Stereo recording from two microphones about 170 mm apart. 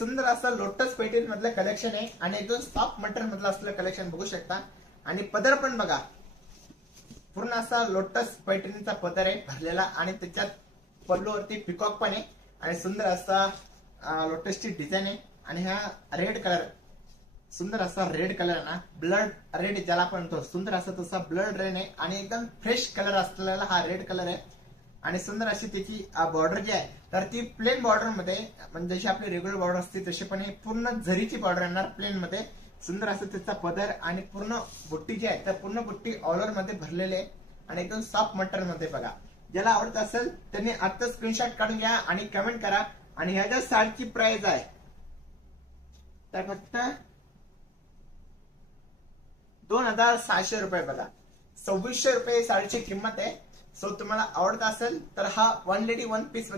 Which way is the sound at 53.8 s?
15° left (ahead or behind).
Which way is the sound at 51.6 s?
15° left (ahead or behind).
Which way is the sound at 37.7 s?
15° left (ahead or behind).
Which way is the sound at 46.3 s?
10° left (ahead or behind).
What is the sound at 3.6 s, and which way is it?
Speech, 15° left (ahead or behind).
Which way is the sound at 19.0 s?
20° left (ahead or behind).